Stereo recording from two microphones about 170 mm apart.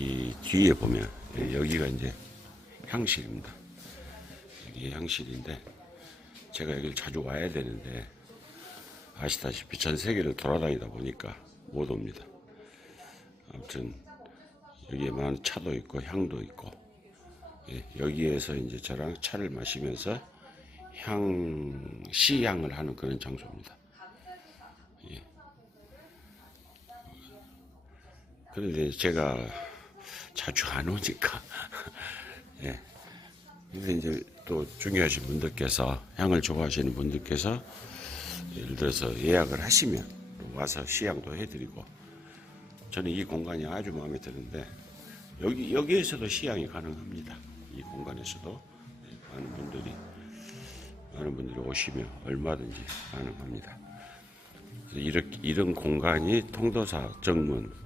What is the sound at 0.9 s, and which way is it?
Speech, 5° right (ahead or behind).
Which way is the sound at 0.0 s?
25° right (ahead or behind).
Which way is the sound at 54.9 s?
10° right (ahead or behind).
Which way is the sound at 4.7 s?
5° right (ahead or behind).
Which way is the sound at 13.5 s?
Centre (ahead or behind).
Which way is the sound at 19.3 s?
5° right (ahead or behind).